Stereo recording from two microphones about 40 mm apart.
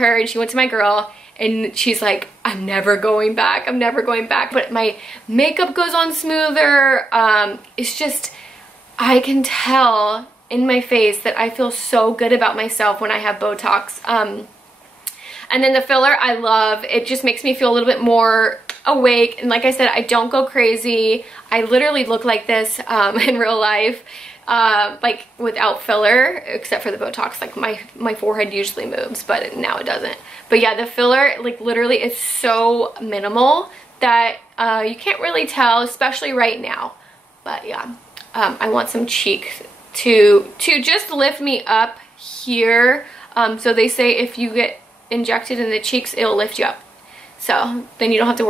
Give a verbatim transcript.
her and she went to my girl and she's like, I'm never going back, I'm never going back. But my makeup goes on smoother. Um, it's just, I can tell in my face that I feel so good about myself when I have Botox. Um, and then the filler I love. It just makes me feel a little bit more awake. And like I said, I don't go crazy. I literally look like this um, in real life. Uh, like without filler, except for the Botox, like my, my forehead usually moves, but now it doesn't. But yeah, the filler, like literally it's so minimal that uh, you can't really tell, especially right now. But yeah, um, I want some cheek to, to just lift me up here. Um, so they say if you get injected in the cheeks, it'll lift you up. So then you don't have to worry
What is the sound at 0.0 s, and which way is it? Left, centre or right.
Speech, centre.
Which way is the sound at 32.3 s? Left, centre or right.
Centre.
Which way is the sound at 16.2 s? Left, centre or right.
Centre.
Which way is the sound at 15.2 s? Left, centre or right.
Centre.